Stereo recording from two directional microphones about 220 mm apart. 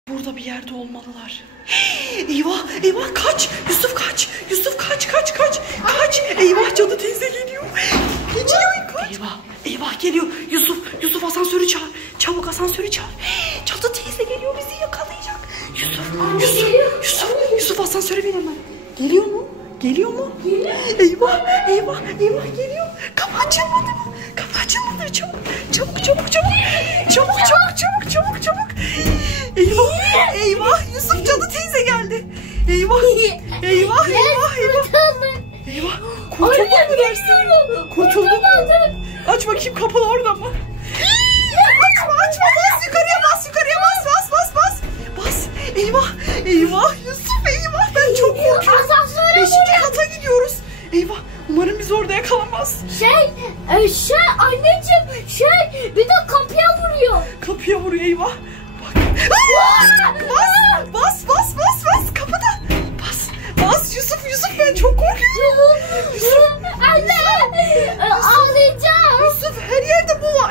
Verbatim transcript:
Burada bir yerde olmalılar. Eyvah, eyvah, kaç. Yusuf kaç. Yusuf kaç, kaç, kaç. Kaç. Eyvah, cadı teyze geliyor. Geliyor, kaç. Eyvah, eyvah geliyor. Yusuf, Yusuf asansörü çağır. Çabuk asansörü çağır. Cadı teyze geliyor, bizi yakalayacak. Yusuf, Yusuf, Yusuf, Yusuf asansöre bin hemen. Geliyor mu? Geliyor mu? Eyvah, eyvah, eyvah geliyor. Kapı açılmadı mı? Kapı açılmadı. Çabuk, çabuk, çabuk, çabuk. Çabuk, çabuk, çabuk, çabuk, çabuk. Eyvah, eyvah. Yusuf, cadı teyze geldi. Eyvah, eyvah, eyvah, eyvah. Eyvah, kurtuldun mu dersin? Kurtuldun mu? Aç bakayım, kapı orada mı? Açma, açma. Bas yukarıya, bas yukarıya, bas, bas, bas, bas. Bas. Eyvah, eyvah. Yusuf, eyvah. Ben çok korkuyorum. Beşinci kata gidiyoruz. Eyvah, umarım bizi orada yakalamaz. Şey, şey anneciğim, şey bir de kapıya vuruyor. Kapıya vuruyor, eyvah. Bak. Bas, bas, bas, bas, bas. Kapıda. Bas, bas. Yusuf, Yusuf ben çok korkuyorum. Yusuf. Anne, ağlayacağım. Yusuf, her yerde bu var.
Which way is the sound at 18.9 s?
20° left (ahead or behind).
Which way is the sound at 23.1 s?
15° left (ahead or behind).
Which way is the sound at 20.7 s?
20° left (ahead or behind).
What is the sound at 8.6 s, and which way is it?
Speech, 5° left (ahead or behind).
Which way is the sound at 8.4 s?
15° left (ahead or behind).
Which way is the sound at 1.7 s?
Centre (ahead or behind).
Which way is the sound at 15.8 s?
5° left (ahead or behind).